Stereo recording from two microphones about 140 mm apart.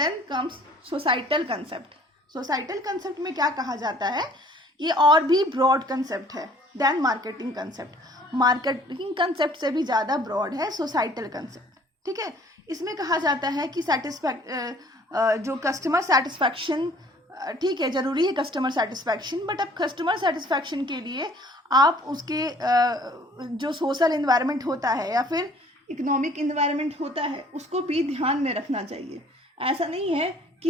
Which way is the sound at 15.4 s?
20° right (ahead or behind).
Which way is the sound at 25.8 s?
65° right (ahead or behind).